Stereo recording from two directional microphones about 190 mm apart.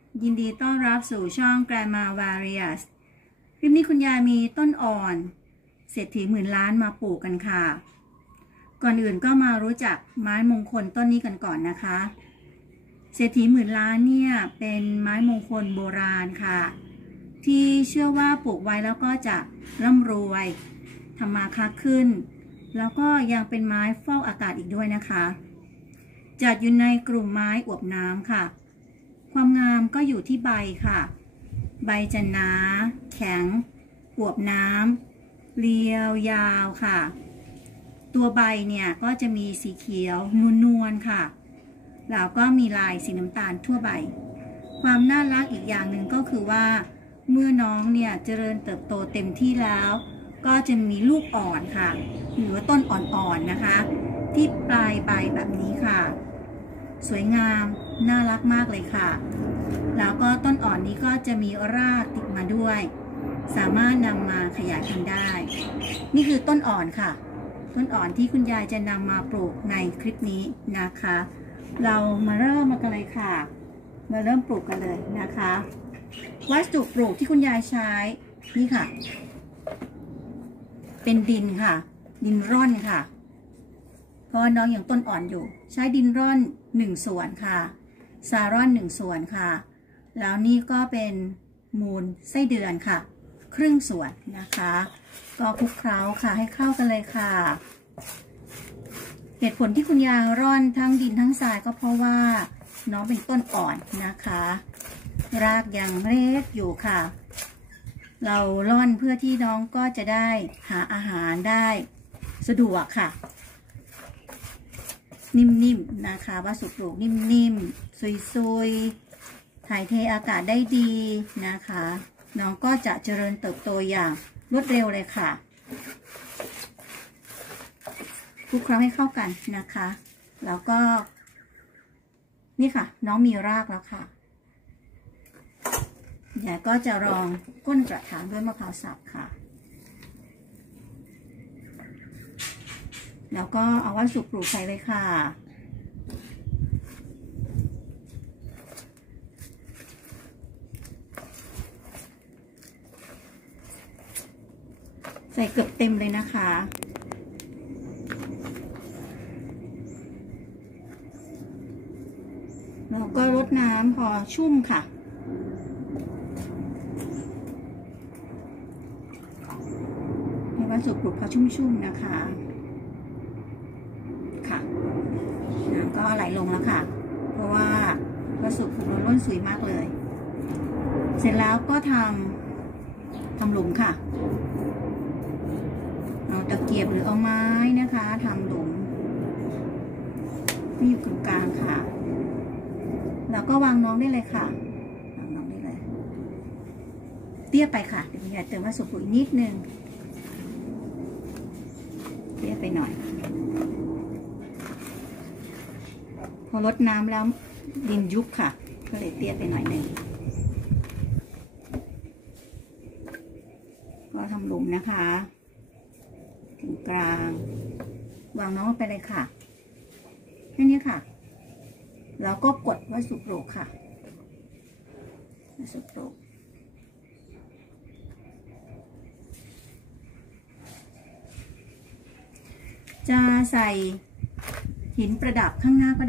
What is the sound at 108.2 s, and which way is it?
A woman's voice, 45° left (ahead or behind).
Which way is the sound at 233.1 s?
45° left (ahead or behind).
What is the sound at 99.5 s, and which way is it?
A woman's voice, 45° left (ahead or behind).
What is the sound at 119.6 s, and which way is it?
Speech, 50° left (ahead or behind).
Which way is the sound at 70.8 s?
50° left (ahead or behind).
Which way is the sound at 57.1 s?
50° left (ahead or behind).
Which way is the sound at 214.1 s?
35° left (ahead or behind).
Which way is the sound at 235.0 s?
45° left (ahead or behind).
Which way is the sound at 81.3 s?
45° left (ahead or behind).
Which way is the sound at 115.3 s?
50° left (ahead or behind).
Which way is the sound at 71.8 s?
50° left (ahead or behind).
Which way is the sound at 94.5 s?
45° left (ahead or behind).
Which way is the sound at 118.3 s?
45° left (ahead or behind).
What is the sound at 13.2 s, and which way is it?
Speech, 55° left (ahead or behind).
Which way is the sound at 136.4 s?
45° left (ahead or behind).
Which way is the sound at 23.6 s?
50° left (ahead or behind).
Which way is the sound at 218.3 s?
45° left (ahead or behind).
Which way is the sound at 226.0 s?
35° left (ahead or behind).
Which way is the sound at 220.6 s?
40° left (ahead or behind).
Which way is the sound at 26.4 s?
50° left (ahead or behind).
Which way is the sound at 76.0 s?
40° left (ahead or behind).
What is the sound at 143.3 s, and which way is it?
A woman's voice, 45° left (ahead or behind).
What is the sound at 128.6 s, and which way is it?
Speech, 45° left (ahead or behind).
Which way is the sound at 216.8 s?
40° left (ahead or behind).